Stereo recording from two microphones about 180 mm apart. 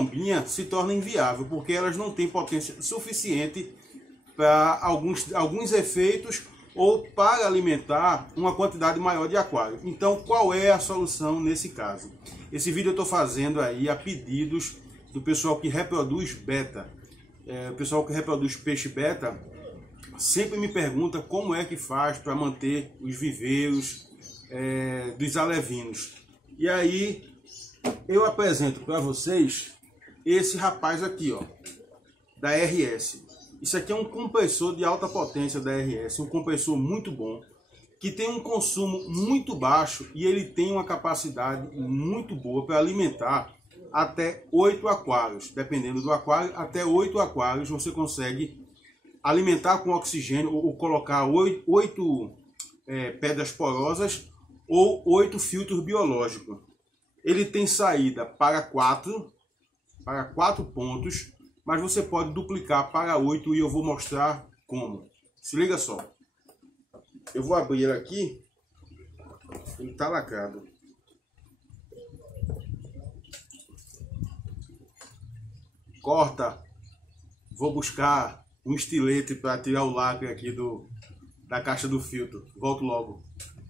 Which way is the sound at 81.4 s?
Centre (ahead or behind).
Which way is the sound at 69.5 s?
Centre (ahead or behind).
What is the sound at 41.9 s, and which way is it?
Speech, centre (ahead or behind).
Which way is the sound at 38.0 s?
Centre (ahead or behind).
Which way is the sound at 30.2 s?
Centre (ahead or behind).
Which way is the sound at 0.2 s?
Centre (ahead or behind).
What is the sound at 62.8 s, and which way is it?
Speech, centre (ahead or behind).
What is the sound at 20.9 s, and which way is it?
Speech, centre (ahead or behind).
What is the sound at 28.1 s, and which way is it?
Speech, 20° right (ahead or behind).